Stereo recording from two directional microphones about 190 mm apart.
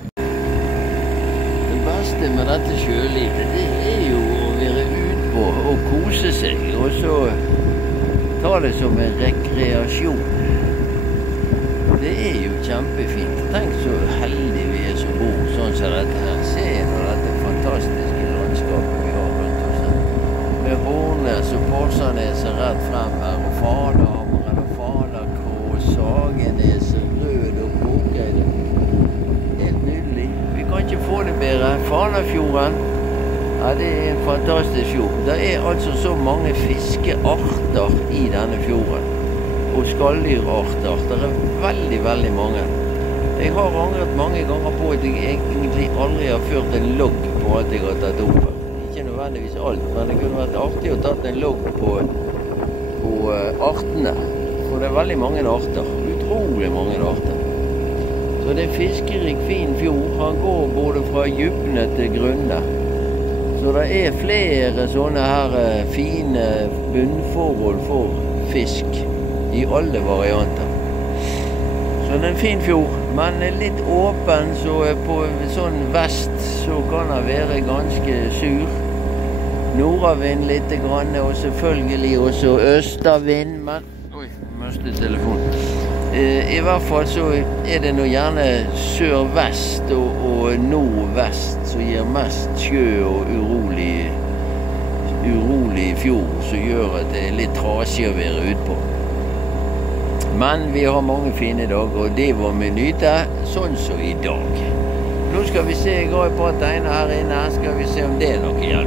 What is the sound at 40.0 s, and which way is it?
Speech, 10° left (ahead or behind).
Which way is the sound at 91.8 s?
15° right (ahead or behind).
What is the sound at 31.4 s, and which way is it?
Speech, centre (ahead or behind).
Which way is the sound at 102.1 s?
Centre (ahead or behind).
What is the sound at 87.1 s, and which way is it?
Speech, centre (ahead or behind).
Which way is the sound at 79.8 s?
10° right (ahead or behind).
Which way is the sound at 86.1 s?
5° right (ahead or behind).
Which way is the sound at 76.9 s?
10° left (ahead or behind).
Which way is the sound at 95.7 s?
Centre (ahead or behind).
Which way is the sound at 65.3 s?
Centre (ahead or behind).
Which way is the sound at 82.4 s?
30° right (ahead or behind).